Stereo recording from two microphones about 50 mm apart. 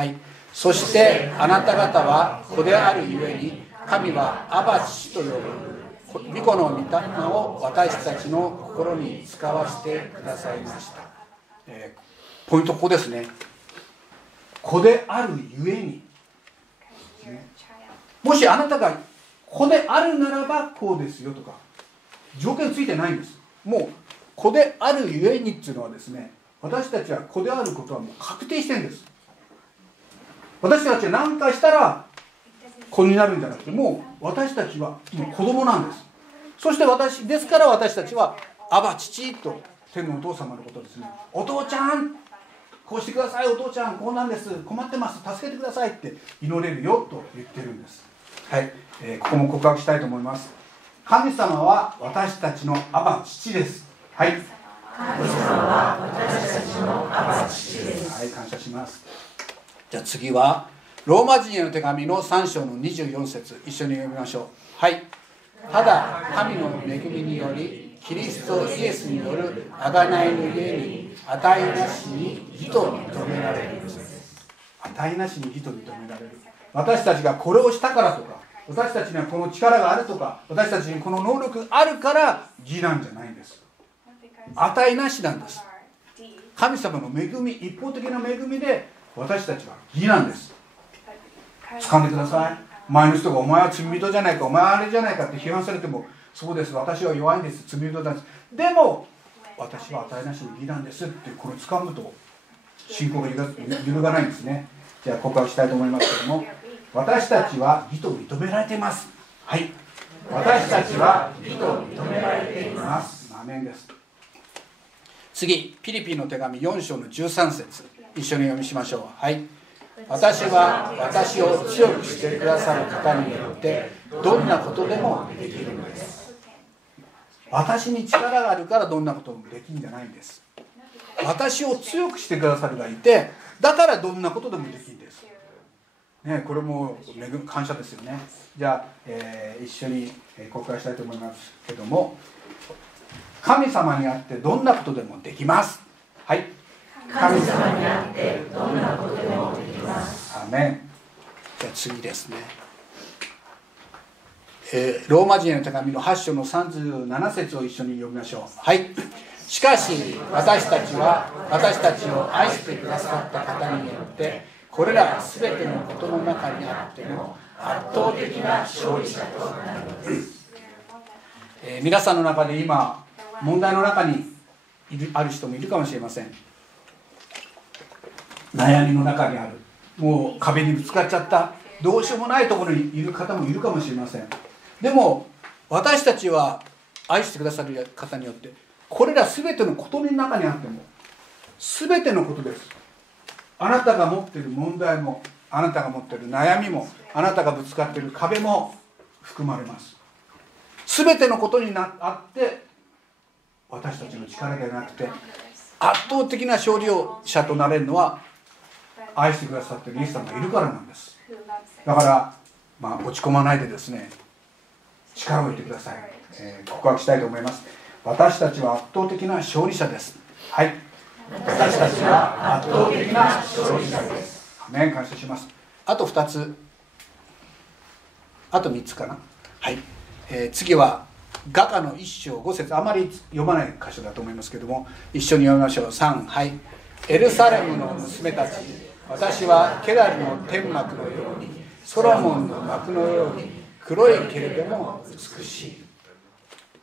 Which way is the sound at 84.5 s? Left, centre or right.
Centre.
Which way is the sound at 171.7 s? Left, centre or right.
Centre.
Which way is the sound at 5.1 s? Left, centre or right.
Right.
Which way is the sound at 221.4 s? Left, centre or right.
Right.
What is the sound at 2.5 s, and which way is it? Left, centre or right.
A man's voice, centre.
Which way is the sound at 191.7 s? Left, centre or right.
Right.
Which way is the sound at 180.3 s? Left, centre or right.
Centre.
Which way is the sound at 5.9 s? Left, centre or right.
Centre.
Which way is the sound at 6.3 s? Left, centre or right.
Centre.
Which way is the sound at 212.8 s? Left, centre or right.
Centre.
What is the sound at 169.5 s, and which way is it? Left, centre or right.
Chant, right.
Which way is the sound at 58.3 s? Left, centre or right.
Centre.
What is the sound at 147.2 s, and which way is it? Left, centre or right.
A woman's voice, right.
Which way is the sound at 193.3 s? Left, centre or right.
Centre.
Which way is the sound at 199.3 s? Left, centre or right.
Centre.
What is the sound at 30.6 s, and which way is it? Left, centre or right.
Speech, right.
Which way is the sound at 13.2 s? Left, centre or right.
Centre.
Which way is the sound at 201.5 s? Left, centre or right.
Centre.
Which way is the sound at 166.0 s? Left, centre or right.
Centre.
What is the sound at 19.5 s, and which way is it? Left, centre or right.
A man's voice, right.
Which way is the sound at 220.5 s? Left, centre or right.
Centre.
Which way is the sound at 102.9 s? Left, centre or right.
Centre.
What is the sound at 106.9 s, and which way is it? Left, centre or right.
Speech, right.